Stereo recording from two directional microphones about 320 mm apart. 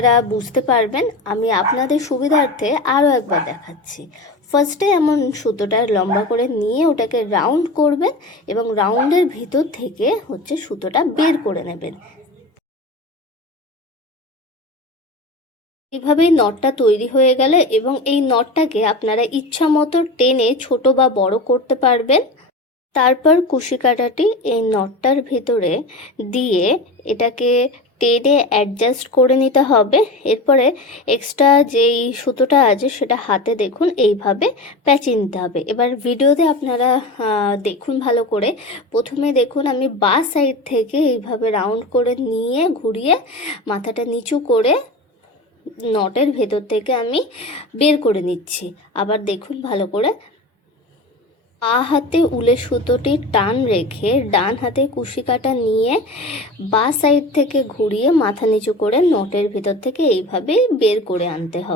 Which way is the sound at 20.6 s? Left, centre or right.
Centre.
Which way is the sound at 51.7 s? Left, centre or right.
Centre.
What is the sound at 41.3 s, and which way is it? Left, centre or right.
A woman's voice, centre.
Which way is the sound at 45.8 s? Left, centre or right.
Centre.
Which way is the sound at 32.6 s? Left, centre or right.
Centre.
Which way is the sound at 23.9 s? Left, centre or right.
Centre.